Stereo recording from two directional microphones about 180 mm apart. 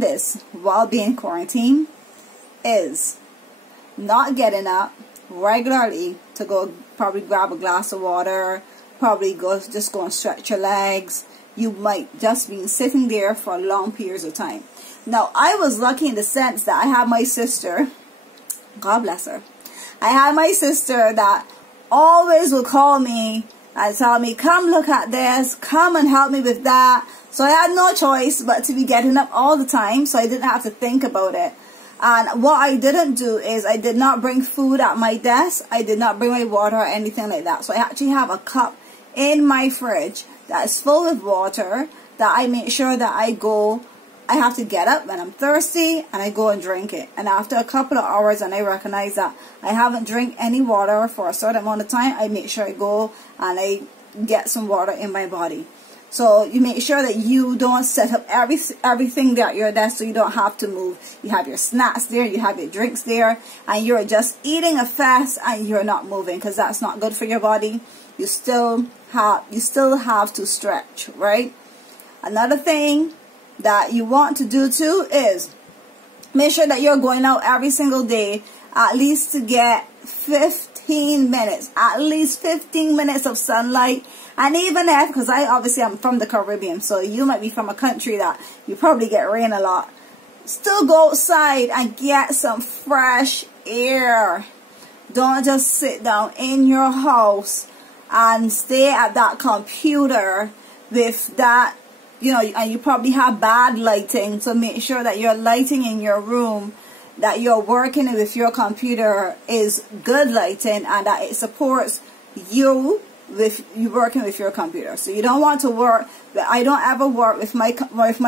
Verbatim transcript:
this while being quarantined is not getting up regularly to go probably grab a glass of water, probably go just go and stretch your legs. You might just be sitting there for long periods of time. Now, I was lucky in the sense that I had my sister, God bless her, I had my sister that always would call me and tell me, come look at this, come and help me with that. So I had no choice but to be getting up all the time, so I didn't have to think about it. And what I didn't do is I did not bring food at my desk. I did not bring my water or anything like that. So I actually have a cup in my fridge that is full with water that I make sure that I go, I have to get up when I'm thirsty and I go and drink it. And after a couple of hours and I recognize that I haven't drank any water for a certain amount of time, I make sure I go and I get some water in my body. So you make sure that you don't set up every, everything there at your desk so you don't have to move. You have your snacks there, you have your drinks there, and you're just eating a fast and you're not moving, because that's not good for your body. You still have, you still have to stretch, right? Another thing that you want to do too is make sure that you're going out every single day at least to get fifteen minutes, at least fifteen minutes of sunlight. And even if, because I obviously I'm from the Caribbean, so you might be from a country that you probably get rain a lot, still go outside and get some fresh air. Don't just sit down in your house and stay at that computer with that, you know, and you probably have bad lighting. So make sure that your lighting in your room, that you're working with your computer, is good lighting and that it supports you with you working with your computer. So you don't want to work, I don't ever work with my with my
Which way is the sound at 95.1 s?
15° right (ahead or behind).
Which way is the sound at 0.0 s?
15° right (ahead or behind).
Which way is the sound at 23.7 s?
10° right (ahead or behind).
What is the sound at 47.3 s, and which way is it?
Speech, 20° right (ahead or behind).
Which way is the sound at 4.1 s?
15° right (ahead or behind).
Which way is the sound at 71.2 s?
15° right (ahead or behind).